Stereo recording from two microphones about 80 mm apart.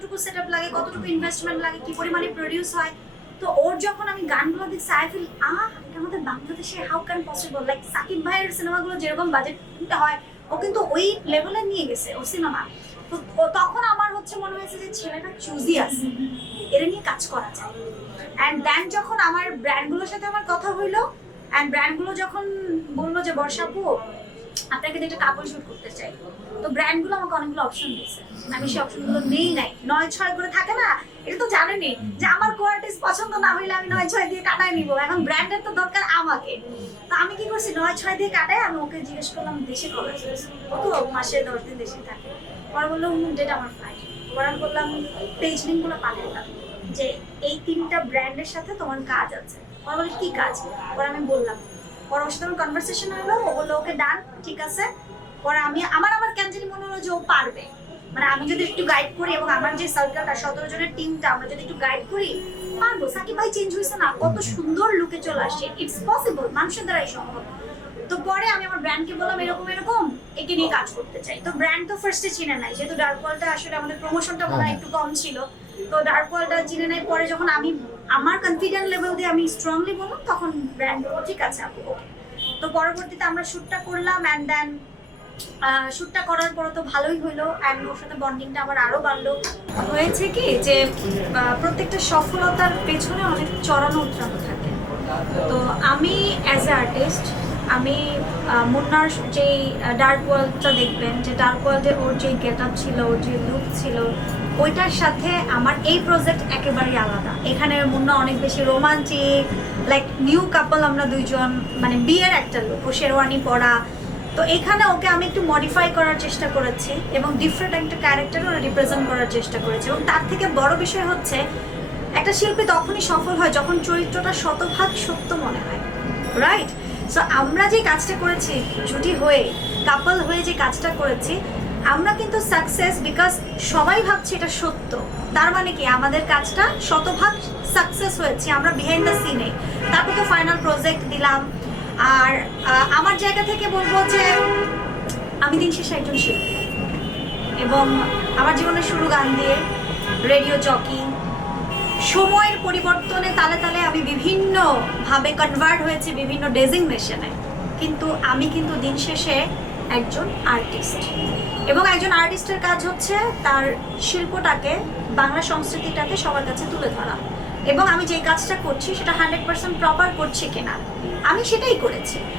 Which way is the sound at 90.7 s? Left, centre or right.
Centre.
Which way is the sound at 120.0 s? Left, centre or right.
Centre.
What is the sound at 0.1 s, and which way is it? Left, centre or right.
A woman's voice, centre.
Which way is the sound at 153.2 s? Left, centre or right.
Centre.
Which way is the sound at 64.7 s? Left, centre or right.
Centre.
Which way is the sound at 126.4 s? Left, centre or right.
Centre.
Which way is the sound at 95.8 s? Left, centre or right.
Centre.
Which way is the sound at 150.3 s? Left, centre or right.
Centre.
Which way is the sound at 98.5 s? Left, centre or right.
Centre.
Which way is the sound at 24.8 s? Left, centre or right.
Centre.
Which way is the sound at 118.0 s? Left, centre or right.
Centre.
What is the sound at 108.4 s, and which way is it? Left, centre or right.
A woman's voice, centre.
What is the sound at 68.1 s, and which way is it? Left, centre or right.
A woman's voice, centre.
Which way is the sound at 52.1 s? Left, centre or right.
Centre.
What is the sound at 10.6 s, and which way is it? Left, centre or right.
A woman's voice, centre.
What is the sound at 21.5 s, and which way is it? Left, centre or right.
Speech, centre.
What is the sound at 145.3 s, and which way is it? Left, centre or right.
A woman's voice, centre.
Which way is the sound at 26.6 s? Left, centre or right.
Centre.